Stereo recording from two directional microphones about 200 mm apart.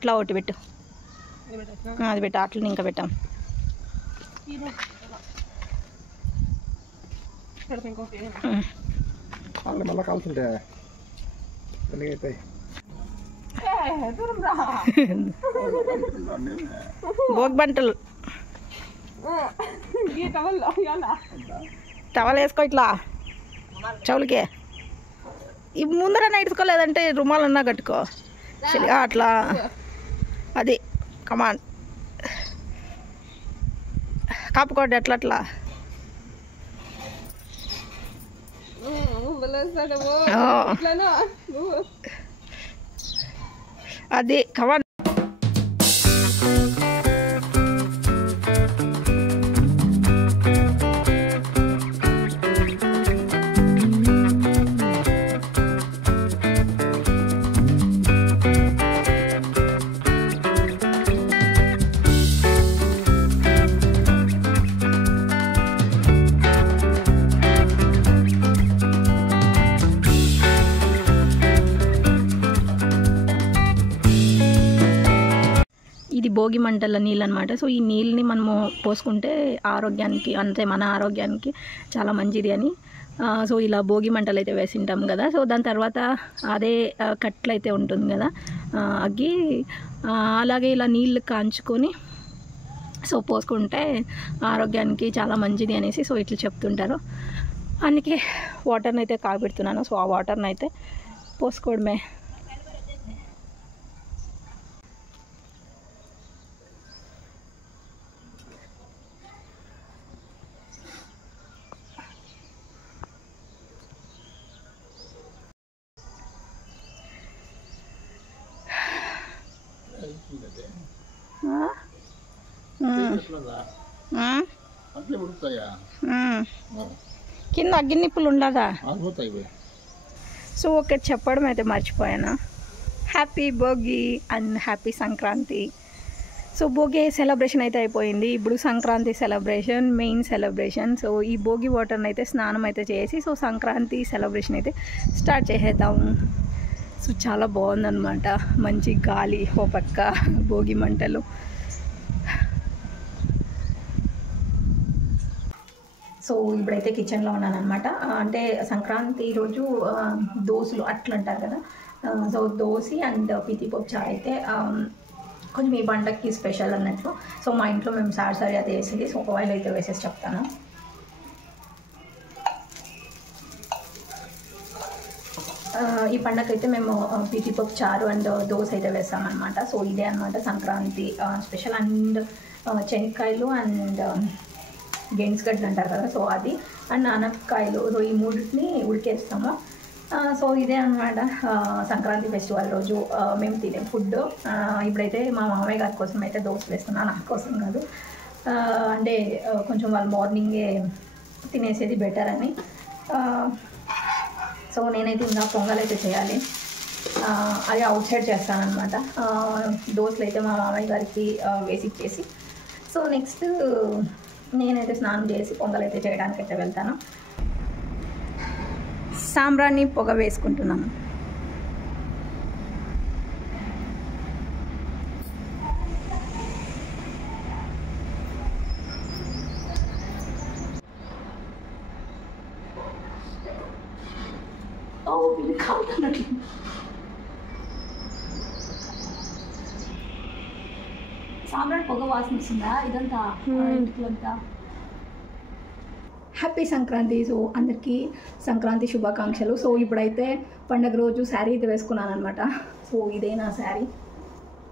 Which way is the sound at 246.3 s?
5° right (ahead or behind).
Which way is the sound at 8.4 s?
Centre (ahead or behind).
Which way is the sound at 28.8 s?
5° right (ahead or behind).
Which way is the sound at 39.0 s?
45° left (ahead or behind).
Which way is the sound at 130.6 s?
Centre (ahead or behind).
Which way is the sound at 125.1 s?
25° right (ahead or behind).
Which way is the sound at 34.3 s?
5° right (ahead or behind).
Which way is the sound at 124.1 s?
15° right (ahead or behind).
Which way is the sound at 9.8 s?
45° left (ahead or behind).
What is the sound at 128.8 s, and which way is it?
Speech, 55° right (ahead or behind).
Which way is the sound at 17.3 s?
5° right (ahead or behind).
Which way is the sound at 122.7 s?
20° right (ahead or behind).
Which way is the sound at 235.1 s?
Centre (ahead or behind).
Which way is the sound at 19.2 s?
35° left (ahead or behind).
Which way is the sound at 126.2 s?
15° right (ahead or behind).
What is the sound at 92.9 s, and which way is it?
Speech, 5° right (ahead or behind).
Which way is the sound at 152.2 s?
Centre (ahead or behind).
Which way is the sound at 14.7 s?
5° right (ahead or behind).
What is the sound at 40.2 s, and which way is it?
Speech, 5° right (ahead or behind).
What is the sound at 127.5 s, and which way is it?
Speech, 20° right (ahead or behind).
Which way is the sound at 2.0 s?
5° right (ahead or behind).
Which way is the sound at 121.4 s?
10° right (ahead or behind).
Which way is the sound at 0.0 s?
5° right (ahead or behind).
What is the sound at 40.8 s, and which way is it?
Speech, 50° left (ahead or behind).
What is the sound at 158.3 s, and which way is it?
Speech, 5° right (ahead or behind).